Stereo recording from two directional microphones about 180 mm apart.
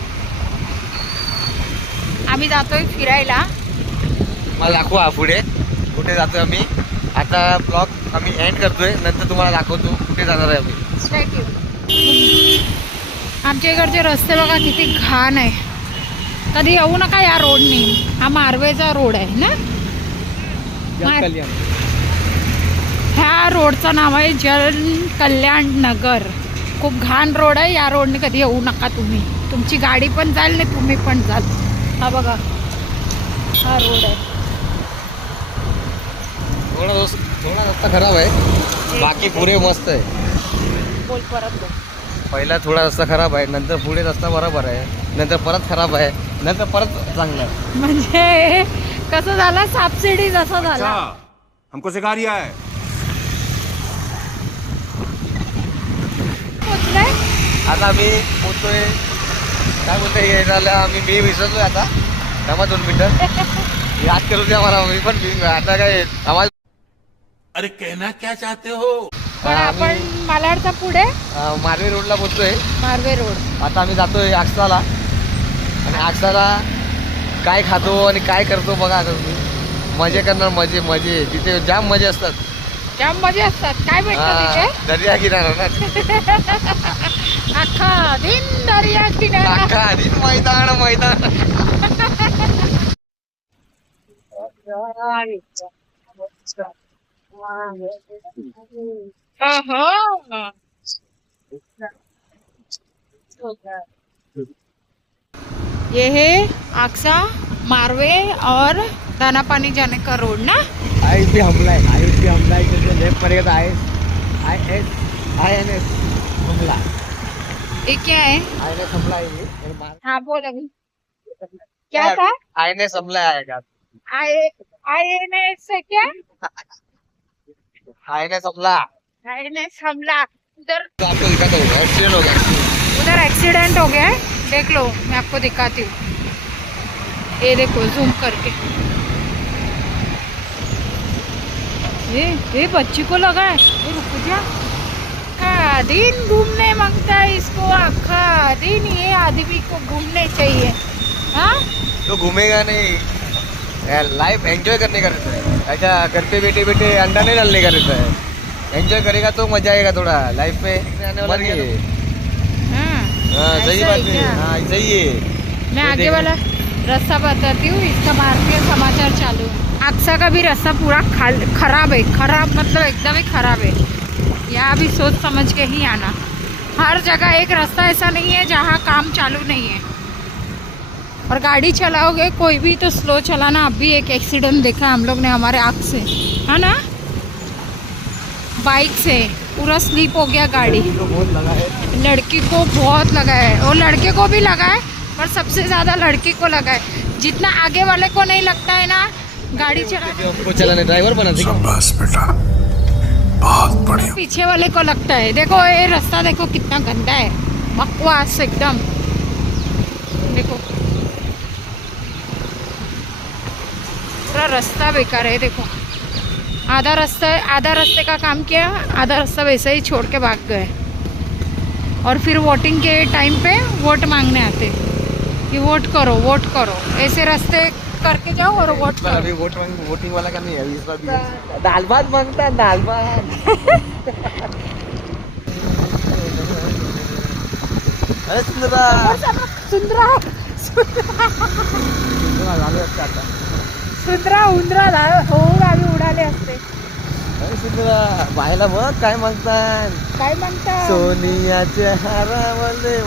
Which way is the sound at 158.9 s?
20° left (ahead or behind).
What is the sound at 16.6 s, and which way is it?
Speech, 35° left (ahead or behind).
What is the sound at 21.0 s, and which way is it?
Speech, 55° left (ahead or behind).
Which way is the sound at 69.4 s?
5° right (ahead or behind).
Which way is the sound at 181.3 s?
20° left (ahead or behind).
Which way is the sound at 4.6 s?
60° left (ahead or behind).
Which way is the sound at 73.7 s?
25° left (ahead or behind).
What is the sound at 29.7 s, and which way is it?
Speech, 20° left (ahead or behind).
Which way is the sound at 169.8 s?
15° left (ahead or behind).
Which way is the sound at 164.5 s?
35° left (ahead or behind).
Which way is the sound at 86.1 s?
10° right (ahead or behind).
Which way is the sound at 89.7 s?
15° left (ahead or behind).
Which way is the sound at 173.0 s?
25° left (ahead or behind).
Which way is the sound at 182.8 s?
35° left (ahead or behind).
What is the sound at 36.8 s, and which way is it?
Speech, 55° left (ahead or behind).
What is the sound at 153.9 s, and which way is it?
Speech, 25° left (ahead or behind).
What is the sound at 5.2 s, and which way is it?
Speech, 10° left (ahead or behind).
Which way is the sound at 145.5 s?
5° right (ahead or behind).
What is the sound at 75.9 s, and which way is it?
Speech, 25° left (ahead or behind).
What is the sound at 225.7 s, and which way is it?
Speech, 25° left (ahead or behind).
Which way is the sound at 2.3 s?
5° left (ahead or behind).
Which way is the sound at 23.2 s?
30° left (ahead or behind).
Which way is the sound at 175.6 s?
10° left (ahead or behind).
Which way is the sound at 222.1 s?
10° left (ahead or behind).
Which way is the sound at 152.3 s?
20° left (ahead or behind).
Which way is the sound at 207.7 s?
15° left (ahead or behind).